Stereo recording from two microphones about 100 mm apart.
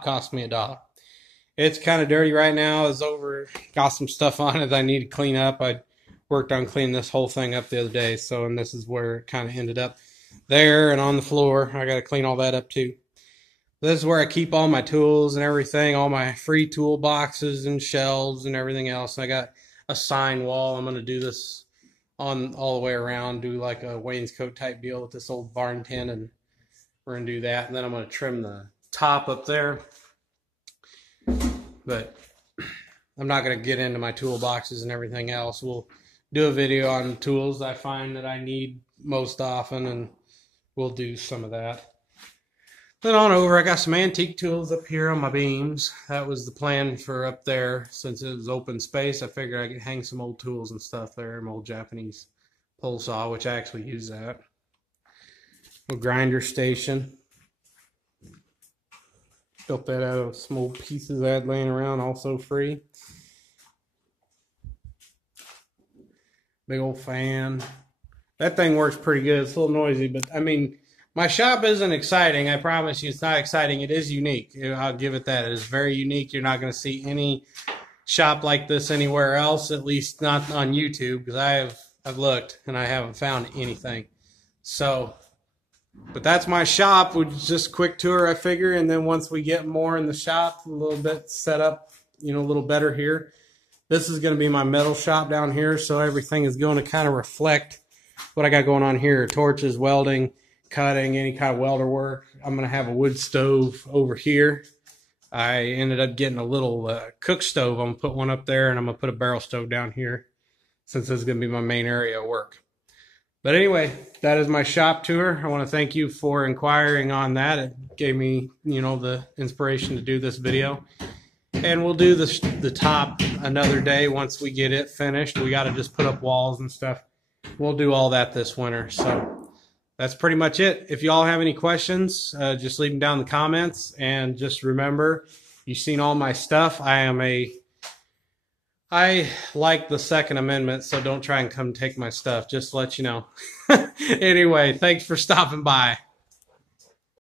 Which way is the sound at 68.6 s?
20° right (ahead or behind).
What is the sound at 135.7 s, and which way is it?
Speech, 5° left (ahead or behind).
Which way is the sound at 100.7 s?
10° left (ahead or behind).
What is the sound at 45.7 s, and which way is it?
Speech, 15° right (ahead or behind).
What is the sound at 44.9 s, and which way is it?
Speech, 20° right (ahead or behind).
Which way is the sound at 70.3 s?
20° left (ahead or behind).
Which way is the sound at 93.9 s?
40° right (ahead or behind).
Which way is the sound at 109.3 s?
5° left (ahead or behind).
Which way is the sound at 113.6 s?
15° left (ahead or behind).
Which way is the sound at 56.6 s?
35° right (ahead or behind).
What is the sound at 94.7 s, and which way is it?
Speech, 25° right (ahead or behind).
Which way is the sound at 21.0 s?
15° right (ahead or behind).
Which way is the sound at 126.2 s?
10° left (ahead or behind).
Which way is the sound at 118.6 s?
20° right (ahead or behind).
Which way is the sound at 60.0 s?
35° right (ahead or behind).